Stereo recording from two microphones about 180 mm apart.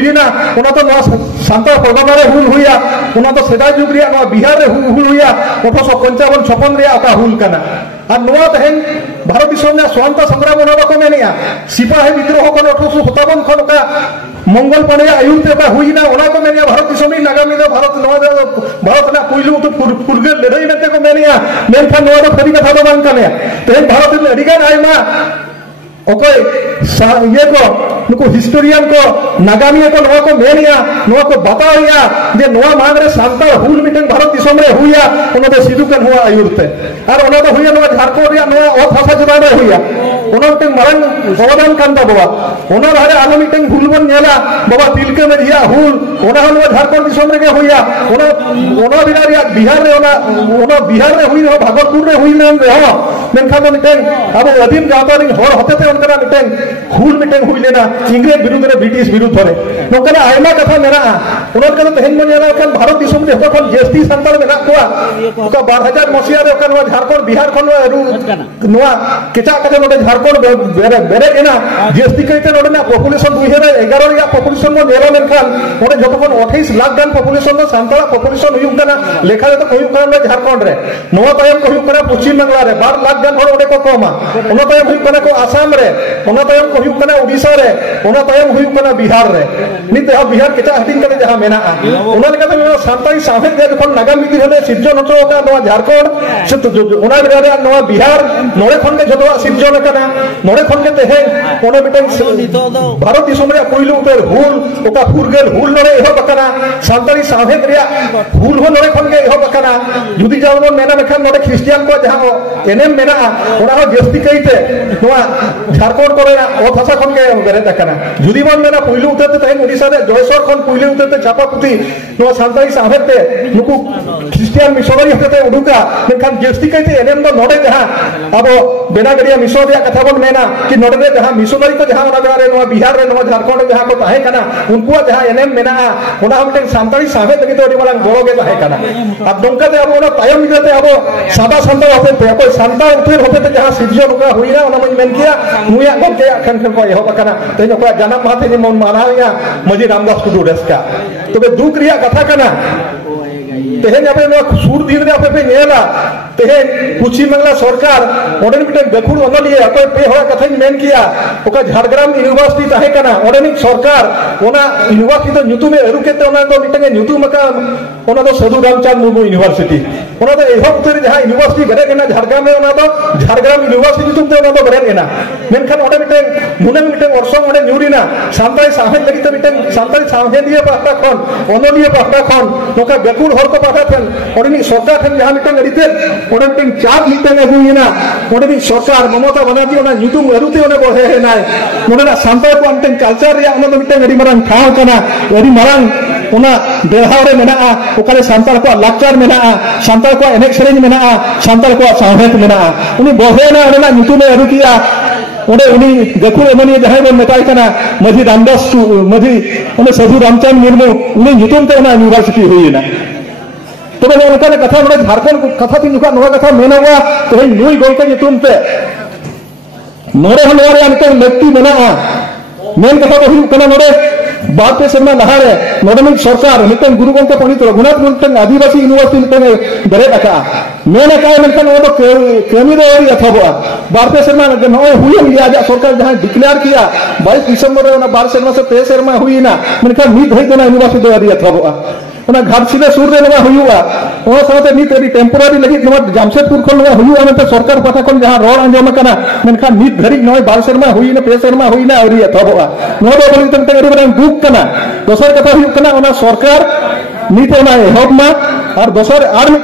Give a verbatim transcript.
ना उना तो सांता परगना रे हुल हुइया उना तो सेदा जुग रिया नो बिहार रे हुल हुइया अठारह पचपन छप्पन रिया का हुल कना और नोआ तहेन भारत दिसम ने स्वाधीनता संग्राम उना को मेनिया सिपाही विद्रोह को अठारह सत्तावन खन का मंगल पांडे आयुते का हुइना उना को मेनिया भारत दिसम नागामी दो भारत नोआ भारत ना पुइलु तो पुरगे लड़ाई मेते को मेनिया मेनखान नोआ तो खरी कथा दो बांग कने तहेन भारत अडिगान आयमा ओके ये को नुको हिस्टोरियन को नागामी को नोआ को मेनिया नोआ को बताया जे नोआ मांगरे सांता हुल मिटन भारत दिसम रे हुइया उना तो सिदु कान हुआ आयुरते और उना तो हुइया नोआ झारखंड रे नोआ ओ भाषा जदा रे हुइया उना ते मरन समाधान कान दा बाबा उना धारे आलो मिटन हुल बन नेला बाबा तिलके में दिया हुल उना नोआ झारखंड दिसम रे के हुइया उना उना बिना रे बिहार रे उना उना बिहार रे हुइ भागलपुर रे हुइ नन रे हो मेनखान तो मिटन अब अधीन जाता रे हर हते उनका मिटन हुल मिटन हुइ लेना इंग्रेज विरुद्ध रे ब्रिटिश विरुद्ध रे नोकना आयमा कथा मेरा उनर का तहेन मन नेला kan भारत दिसम रे हतखन जेस्ती संताल मेना कोआ तो बारह हज़ार मसिया रे कन झारखंड बिहार खन नोआ केचा कते नोडे झारखंड बेरे बेरे एना जेस्ती कइते नोडे ना पॉपुलेशन दो हज़ार ग्यारह या पॉपुलेशन में नेला मेनखान ओडे जतखन अट्ठाईस लाख गान पॉपुलेशन नो संताल पॉपुलेशन हुइ उकना लेखा तो कहि उकना झारखंड रे नोआ तयम कहि उकना पश्चिम बंगाल रे बारह लाख गान होड़ ओडे को कमा ओना तयम हुइ उकना को आसाम रे ओना तयम कहि उकना ओडिसा रे ओना तयम हुइ उकना बिहार रे निते हा बिहार केचा हटिन कते जहां मेना ओना लेका तो सांताई साहेब जे जखन नागामी दी हले सिरजन होतो का नोआ झारखंड से तो ओना रे नोआ बिहार नोरे खन के जतो सिरजन कना नोरे खन के तेहे ओने मिटन भारत दिसम रे पहिलो उतर हुल ओका फुरगेल हुल नोरे एहो बकना सांताई साहेब रे हुल हो नोरे खन के एहो बकना जुदी जावो मेना मेखन नोरे क्रिश्चियन को जहां एनएम मेना ओना हो जस्ती कइते नोआ झारखंड करे ओ भाषा खन के बेरे तकना जुदी मन मेना पहिलो उतर ते ओडिसा रे जयसर खन पहिलो उतर ते चापापुती नोआ सांताई साहेब ते नुकु क्रिश्चियन मिशनरी हते उडुका मेनखान जस्ती कइते एनएम दो नोडे जहां अब बेना गडिया मिशन रे कथा बन मेना कि नोडे रे जहां मिशनरी को जहां ओना रे नोआ बिहार रे नोआ झारखंड जहां को ताहे कना उनको जहां एनएम मेना ओना हमते सांताई साहेब के तो अडी मालांग बड़ो गे ताहे कना अब दोंका ते अब ओना तायम मिलते अब सादा संता होते ते कोई संता उठेर होते ते जहां सिरजन का हुइना ओना मन मेन किया मुया गोके खन खन को एहो बकना ते को जनम माथे नि मन मानाया मजी रामदास टुडू रेस्का तबे दुख रिया कथा कना तेहेन आपे नो सुर दिन रे आपे पे नेला तेहेन पश्चिम बांग्ला सरकार ओडेन मिटन गखुड़ अनलिए अकोय पे होया कथा मेन किया ओका झारग्राम यूनिवर्सिटी ताहे कना ओडेन सरकार ओना यूनिवर्सिटी तो न्यूतुमे एरुकेते ओना तो मिटन न्यूतुम का ओना तो साधु रामचंद्र मुर्मू यूनिवर्सिटी ओना तो एहो उतर जहां यूनिवर्सिटी बेरे केना झारग्राम में ओना तो झारग्राम यूनिवर्सिटी तुमते ओना तो बेरे केना मेनखान ओडे मिटन मुने मिटन वर्षम ओडे न्यूरिना सांताई साहेब लगिते मिटन सांताई साहेब दिए पाटा खन ओनलिए पाटा खन नोका गखुड़ हर को पाटा थन ओडे सरकार थन जहां मिटन रिते ओडे मिटन चार मिटन हुइना ओडे सरकार ममता बनाती ओना न्यूतुम एरुते ओने बहे हेनाय मोना सांताई को मिटन कल्चर रे ओना मिटन अडी मारन ठाव कना अडी मारन ओना बेहाव रे मेना ओकाले सांताल को लाक्चर मेना सांताल को एनेक सेरेन मेना सांताल को साहेब मेना उनी बहेना ओना न्यूतुम एरुकिया ओडे उनी गखुड़ एमनी जहां बन मेताय कना मधी रामदास मधी ओने साधु रामचंद्र मुर्मू उनी न्यूतुम ते ओना यूनिवर्सिटी हुइना तबे ओनका कथा नोडे झारखंड कथा तीन जुका नोआ कथा मेनावा तो नुई गोलके न्यूतुम ते नोरे हनोरे अनके लक्ति मेना मेन कथा तो हुई कना नोडे बात पे सेमा लहारे नोडे में सरकार मिटन गुरु गंके पंडित रघुनाथ मुर्मू आदिवासी यूनिवर्सिटी मिटन बेरे टाका मेन काय मेनखान ओ तो केमी दो ओरी अथबा बार पे सेमा नोय हुई गया आज सरकार जहां डिक्लेयर किया बाईस दिसंबर रे ओना बार सेमा से पे सेमा हुईना मेनखान नीत हई देना यूनिवर्सिटी दो ओरी अथबा ओना घाटसिले सुर रे नवा हुयुआ ओ साथे नीत एडी टेम्पोररी लगी नवा जामशेदपुर खन नवा हुयुआ में सरकार पथा खन जहां रोड अंजम कना मेनखान नीत धरी नय बार सेमा हुईना पे सेमा हुईना ओरी अथबा नो दो बोली तंते एडी बन दुख कना दोसर कथा हुई कना ओना सरकार नीत ओना हेबमा और दोसर आर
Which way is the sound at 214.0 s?
30° right (ahead or behind).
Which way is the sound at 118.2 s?
50° right (ahead or behind).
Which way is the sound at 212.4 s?
40° right (ahead or behind).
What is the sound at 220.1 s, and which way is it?
A man's voice, 30° right (ahead or behind).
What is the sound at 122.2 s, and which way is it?
A man's voice, 50° right (ahead or behind).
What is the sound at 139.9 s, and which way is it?
A man's voice, 45° right (ahead or behind).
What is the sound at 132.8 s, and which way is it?
A man's voice, 45° right (ahead or behind).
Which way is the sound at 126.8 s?
50° right (ahead or behind).